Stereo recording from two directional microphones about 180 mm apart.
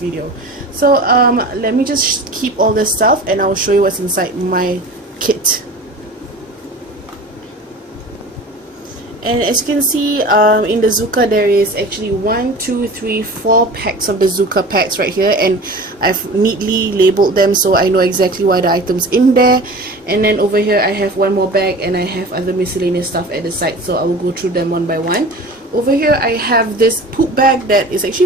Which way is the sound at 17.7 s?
55° right (ahead or behind).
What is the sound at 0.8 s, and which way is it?
Speech, 55° right (ahead or behind).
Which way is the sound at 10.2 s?
50° right (ahead or behind).